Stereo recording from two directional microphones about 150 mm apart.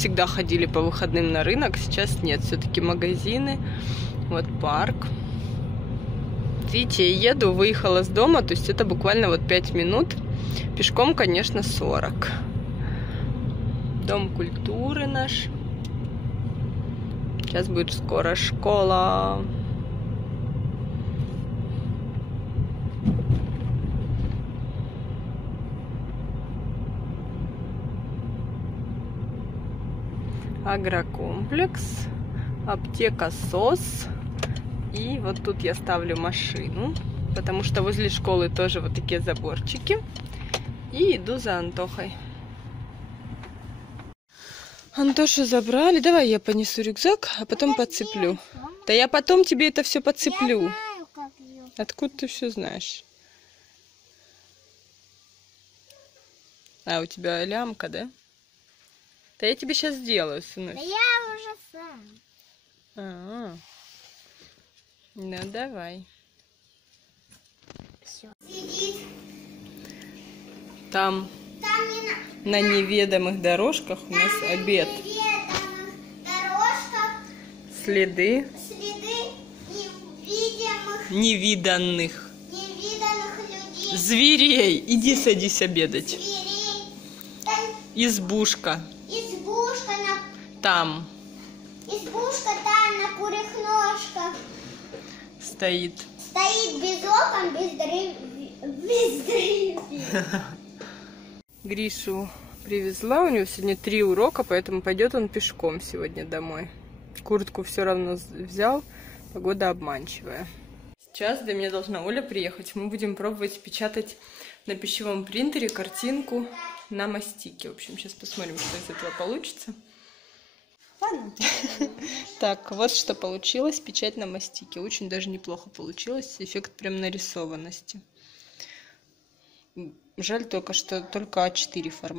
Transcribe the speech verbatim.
Всегда ходили по выходным на рынок, сейчас нет, все-таки магазины. Вот парк. Видите, я еду, выехала с дома, то есть это буквально вот пять минут. Пешком, конечно, сорок. Дом культуры наш. Сейчас будет скоро школа. Агрокомплекс, аптека СОС. И вот тут я ставлю машину, потому что возле школы тоже вот такие заборчики. И иду за Антохой. Антошу забрали. Давай я понесу рюкзак, а потом подцеплю. Да я потом тебе это все подцеплю. Откуда ты все знаешь? А, у тебя лямка, да? Да я тебе сейчас сделаю, сынок. Да я уже сам. А-а-а. Ну, давай. Все. Там, Там не на... на неведомых дорожках у нас на обед. Следы. Следы невидимых. Невиданных. Невиданных людей. Зверей. Иди садись обедать. Зверей. Избушка. Избушка на... Там. Избушка там на курьих ножках. Стоит. Стоит без окон, без древ... без древесин. Гришу привезла, у него сегодня три урока, поэтому пойдет он пешком сегодня домой. Куртку все равно взял, погода обманчивая. Сейчас до меня должна Оля приехать, мы будем пробовать печатать на пищевом принтере картинку на мастике. В общем, сейчас посмотрим, что из этого получится. Так, вот что получилось, печать на мастике. Очень даже неплохо получилось, эффект прям нарисованности. Жаль только, что только а четыре формат.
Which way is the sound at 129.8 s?
5° right (ahead or behind).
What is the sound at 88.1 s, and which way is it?
Speech, 10° right (ahead or behind).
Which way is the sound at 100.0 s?
10° right (ahead or behind).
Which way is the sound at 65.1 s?
5° right (ahead or behind).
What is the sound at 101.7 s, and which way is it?
Speech, 5° right (ahead or behind).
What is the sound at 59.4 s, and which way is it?
Speech, 15° right (ahead or behind).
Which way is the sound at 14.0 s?
15° right (ahead or behind).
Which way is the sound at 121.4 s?
5° right (ahead or behind).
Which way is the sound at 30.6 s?
15° right (ahead or behind).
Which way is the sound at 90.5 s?
10° right (ahead or behind).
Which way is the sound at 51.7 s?
Centre (ahead or behind).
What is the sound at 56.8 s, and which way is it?
Speech, centre (ahead or behind).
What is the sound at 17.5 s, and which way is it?
Speech, 25° right (ahead or behind).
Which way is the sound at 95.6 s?
10° right (ahead or behind).